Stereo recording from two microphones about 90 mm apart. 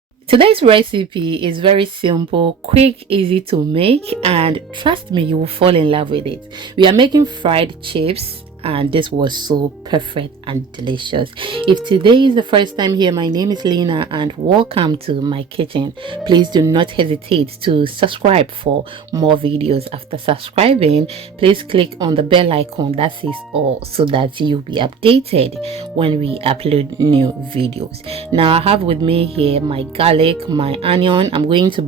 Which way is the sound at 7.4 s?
75° right (ahead or behind).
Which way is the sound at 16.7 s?
70° right (ahead or behind).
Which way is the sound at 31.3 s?
70° right (ahead or behind).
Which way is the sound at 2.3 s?
85° right.